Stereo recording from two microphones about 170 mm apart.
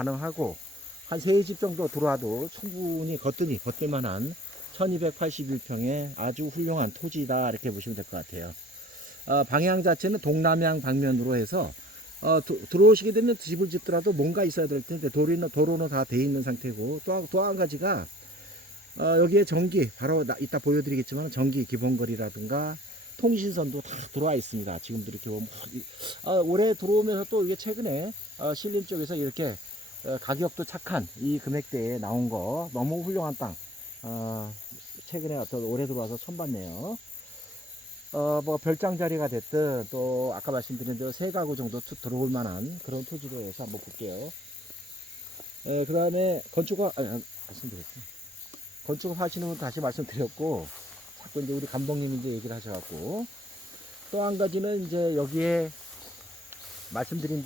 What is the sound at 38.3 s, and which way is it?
Speech, 5° right (ahead or behind).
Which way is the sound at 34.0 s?
25° left (ahead or behind).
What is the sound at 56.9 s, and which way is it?
Speech, 5° left (ahead or behind).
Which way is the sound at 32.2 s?
Centre (ahead or behind).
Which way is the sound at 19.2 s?
75° right (ahead or behind).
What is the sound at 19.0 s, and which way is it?
Speech, 75° right (ahead or behind).